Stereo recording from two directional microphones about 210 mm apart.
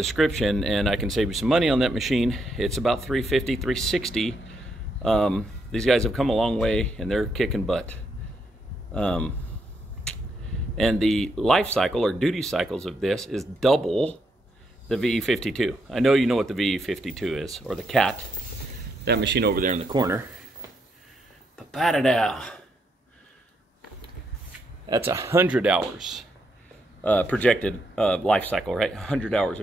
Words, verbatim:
description, and I can save you some money on that machine. It's about three fifty, three sixty. Um, these guys have come a long way and they're kicking butt. Um, and the life cycle or duty cycles of this is double the V E fifty-two. I know you know what the V E fifty-two is, or the cat, that machine over there in the corner. Pa-pa-da-da. That's a hundred hours uh, projected uh, life cycle, right? one hundred hours.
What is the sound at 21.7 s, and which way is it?
Speech, centre (ahead or behind).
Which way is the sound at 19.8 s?
15° right (ahead or behind).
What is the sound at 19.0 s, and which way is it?
Speech, 55° right (ahead or behind).